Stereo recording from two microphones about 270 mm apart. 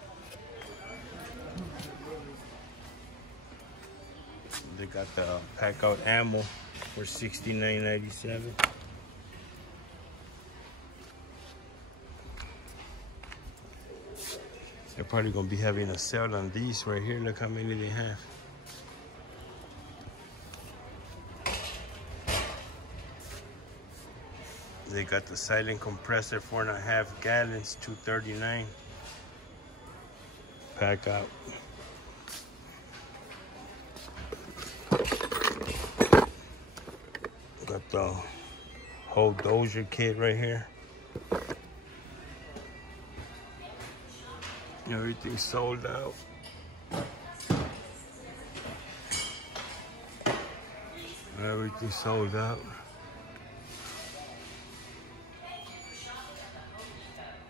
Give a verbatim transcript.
They got the pack out ammo for sixty-nine ninety-seven. They're probably gonna be having a sale on these right here. Look how many they have. They got the silent compressor, four and a half gallons, two thirty-nine. Pack out. Got the whole Dozier kit right here. Everything's sold out. Everything's sold out.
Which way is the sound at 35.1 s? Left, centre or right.
Centre.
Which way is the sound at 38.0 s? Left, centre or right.
Left.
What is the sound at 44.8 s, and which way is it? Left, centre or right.
Speech, centre.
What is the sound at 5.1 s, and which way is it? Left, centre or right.
Speech, centre.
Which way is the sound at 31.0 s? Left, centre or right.
Left.